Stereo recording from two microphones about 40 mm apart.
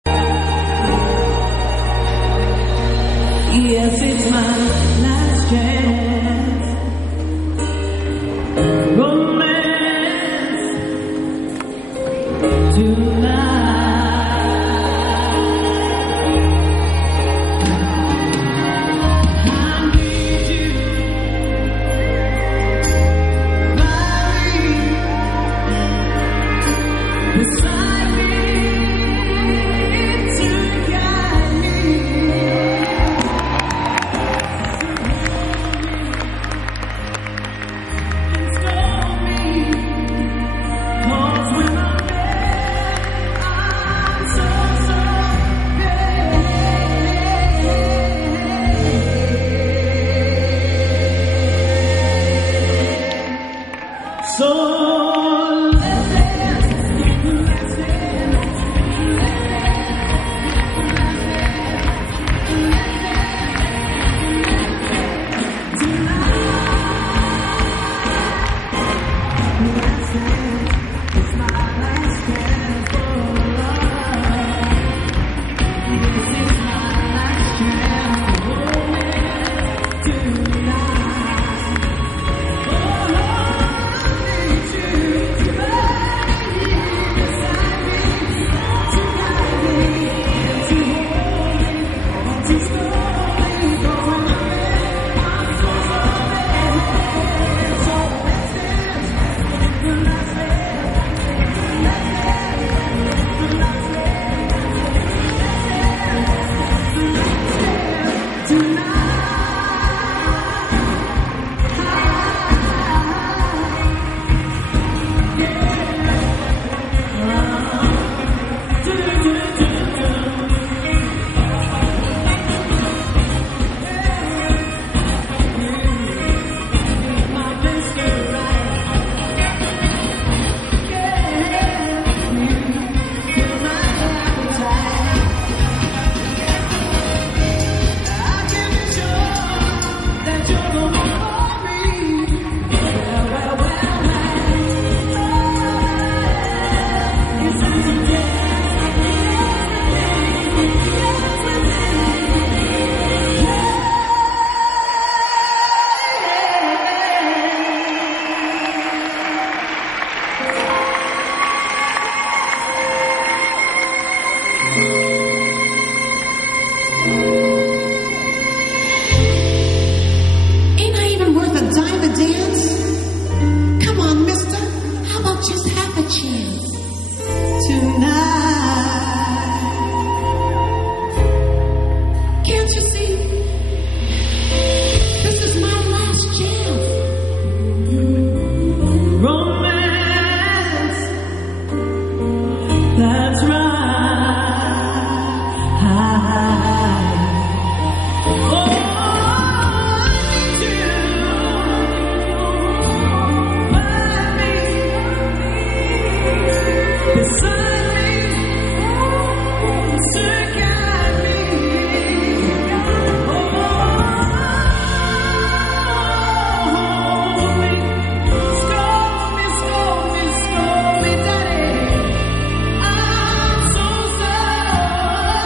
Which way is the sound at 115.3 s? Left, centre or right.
Right.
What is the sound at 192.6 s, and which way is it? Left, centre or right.
Music, right.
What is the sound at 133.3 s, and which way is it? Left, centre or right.
Music, right.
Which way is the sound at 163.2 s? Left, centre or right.
Right.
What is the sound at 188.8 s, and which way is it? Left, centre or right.
Music, right.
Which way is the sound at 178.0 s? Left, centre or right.
Right.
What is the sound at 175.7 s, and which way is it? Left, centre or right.
Music, right.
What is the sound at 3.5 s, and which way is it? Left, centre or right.
Music, right.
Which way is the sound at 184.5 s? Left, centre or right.
Right.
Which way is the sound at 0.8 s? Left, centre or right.
Right.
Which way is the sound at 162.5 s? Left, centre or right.
Centre.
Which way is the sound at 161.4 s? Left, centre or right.
Centre.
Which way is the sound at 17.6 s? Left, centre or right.
Right.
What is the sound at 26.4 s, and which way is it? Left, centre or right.
Music, right.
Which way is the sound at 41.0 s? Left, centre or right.
Right.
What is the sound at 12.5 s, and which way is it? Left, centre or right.
Music, right.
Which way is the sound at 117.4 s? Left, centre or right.
Right.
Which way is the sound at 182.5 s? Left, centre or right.
Right.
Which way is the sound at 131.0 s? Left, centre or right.
Right.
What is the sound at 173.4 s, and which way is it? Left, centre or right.
Music, right.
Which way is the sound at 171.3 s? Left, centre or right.
Right.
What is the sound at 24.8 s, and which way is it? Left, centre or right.
Music, centre.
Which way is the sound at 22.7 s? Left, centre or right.
Right.